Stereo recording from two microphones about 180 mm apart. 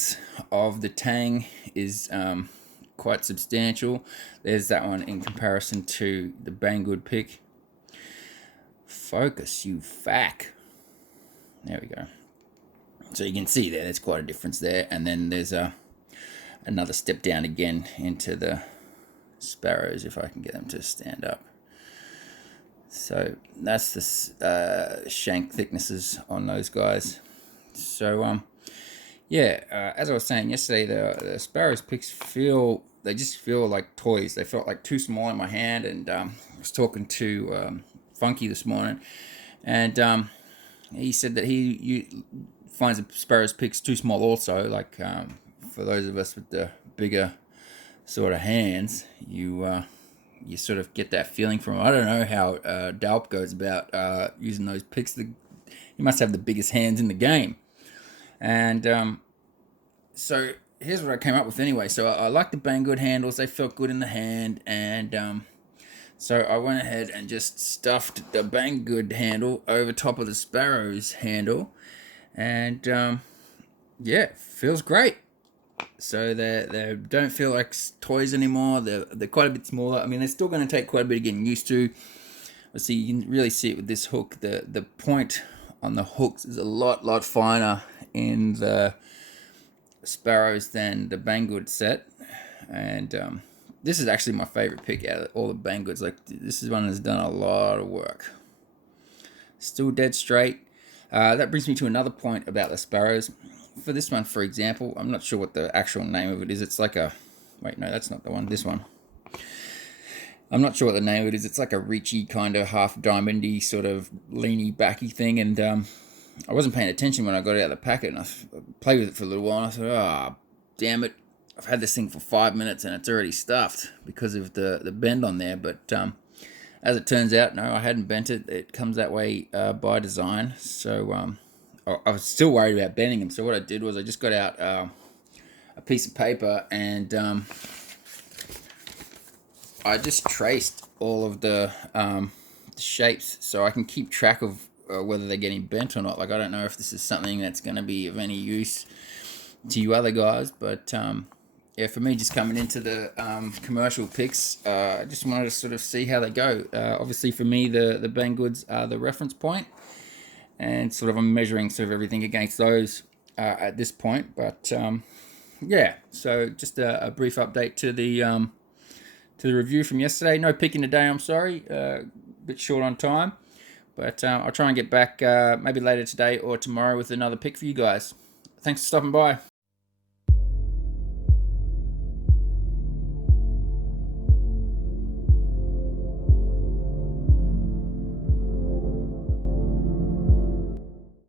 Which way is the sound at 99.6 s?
40° right (ahead or behind).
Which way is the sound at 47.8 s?
40° right (ahead or behind).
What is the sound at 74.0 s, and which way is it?
Speech, 50° right (ahead or behind).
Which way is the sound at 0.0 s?
40° right (ahead or behind).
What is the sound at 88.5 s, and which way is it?
Speech, 25° right (ahead or behind).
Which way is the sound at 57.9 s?
40° right (ahead or behind).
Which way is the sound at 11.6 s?
40° right (ahead or behind).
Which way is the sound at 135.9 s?
55° right (ahead or behind).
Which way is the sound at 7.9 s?
45° right (ahead or behind).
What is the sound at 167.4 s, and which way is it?
Speech, 45° right (ahead or behind).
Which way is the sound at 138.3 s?
60° right (ahead or behind).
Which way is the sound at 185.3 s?
Centre (ahead or behind).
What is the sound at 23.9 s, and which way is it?
Speech, 40° right (ahead or behind).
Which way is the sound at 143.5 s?
35° right (ahead or behind).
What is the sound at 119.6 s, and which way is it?
Speech, 40° right (ahead or behind).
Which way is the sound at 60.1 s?
50° right (ahead or behind).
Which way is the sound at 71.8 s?
55° right (ahead or behind).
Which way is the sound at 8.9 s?
40° right (ahead or behind).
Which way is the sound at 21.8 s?
40° right (ahead or behind).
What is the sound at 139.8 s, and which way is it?
Speech, 60° right (ahead or behind).